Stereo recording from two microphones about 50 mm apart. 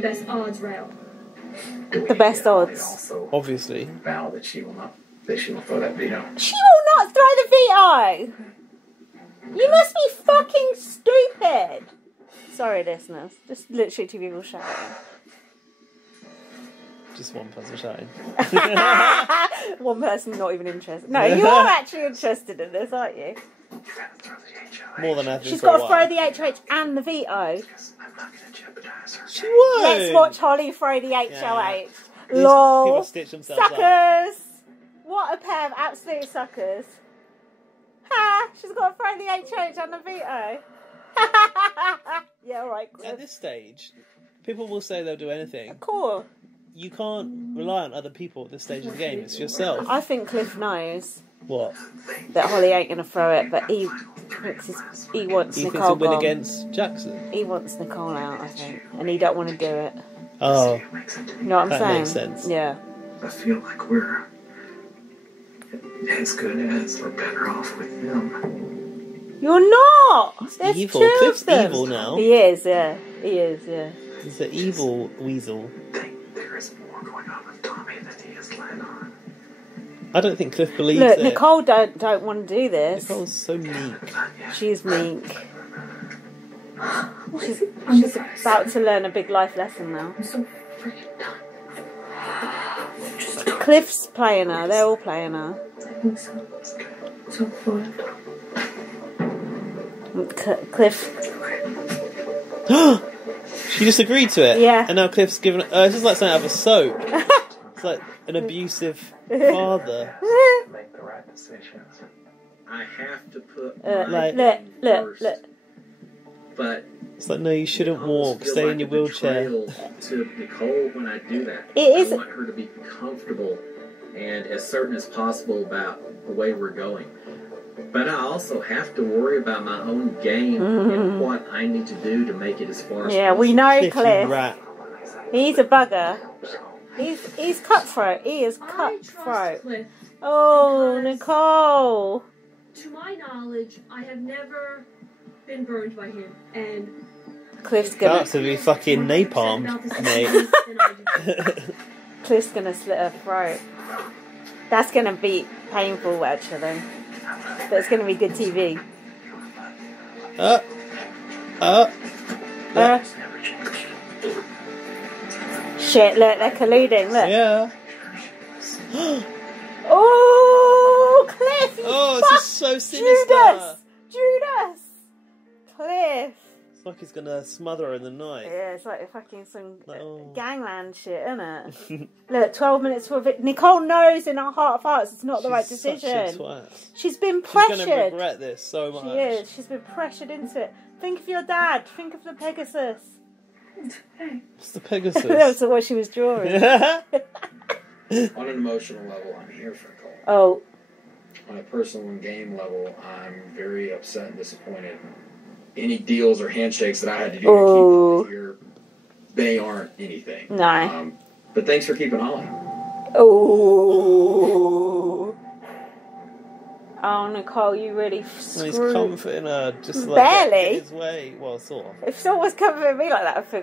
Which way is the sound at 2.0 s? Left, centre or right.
Right.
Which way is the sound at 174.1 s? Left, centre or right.
Right.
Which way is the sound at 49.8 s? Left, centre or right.
Right.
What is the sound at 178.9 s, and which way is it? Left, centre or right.
Speech, right.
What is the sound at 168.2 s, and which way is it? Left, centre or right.
Music, left.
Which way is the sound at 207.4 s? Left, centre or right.
Right.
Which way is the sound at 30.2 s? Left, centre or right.
Right.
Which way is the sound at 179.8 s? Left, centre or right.
Centre.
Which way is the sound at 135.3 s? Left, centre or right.
Right.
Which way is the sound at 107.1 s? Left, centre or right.
Right.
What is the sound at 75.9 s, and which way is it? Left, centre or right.
Music, left.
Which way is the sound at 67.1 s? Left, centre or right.
Left.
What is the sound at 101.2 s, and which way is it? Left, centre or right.
Music, left.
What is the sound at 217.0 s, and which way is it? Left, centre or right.
A woman's voice, right.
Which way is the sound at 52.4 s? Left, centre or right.
Right.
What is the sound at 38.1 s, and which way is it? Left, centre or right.
Speech, right.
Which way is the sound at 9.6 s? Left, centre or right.
Right.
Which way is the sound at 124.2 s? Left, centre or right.
Left.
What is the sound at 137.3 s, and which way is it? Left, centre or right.
A woman's voice, right.